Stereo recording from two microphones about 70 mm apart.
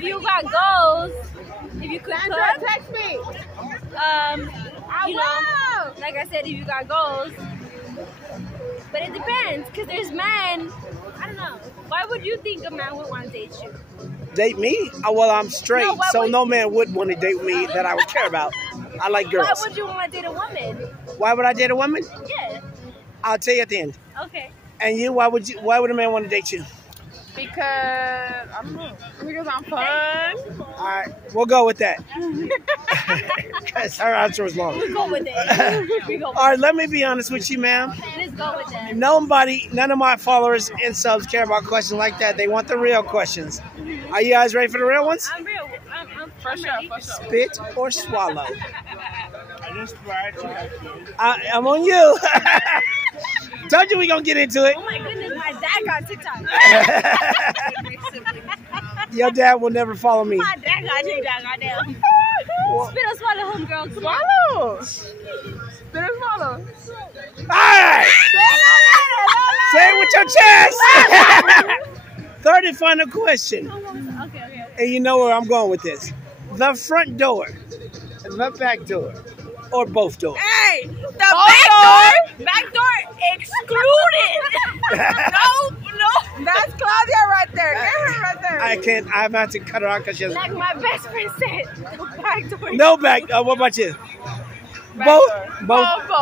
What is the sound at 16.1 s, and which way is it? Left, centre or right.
Speech, right.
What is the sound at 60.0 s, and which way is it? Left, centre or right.
Speech, right.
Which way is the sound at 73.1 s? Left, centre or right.
Right.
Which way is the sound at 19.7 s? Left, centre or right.
Right.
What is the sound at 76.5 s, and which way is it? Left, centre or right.
A man's voice, right.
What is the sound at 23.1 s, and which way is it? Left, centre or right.
Speech, right.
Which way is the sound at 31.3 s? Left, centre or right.
Right.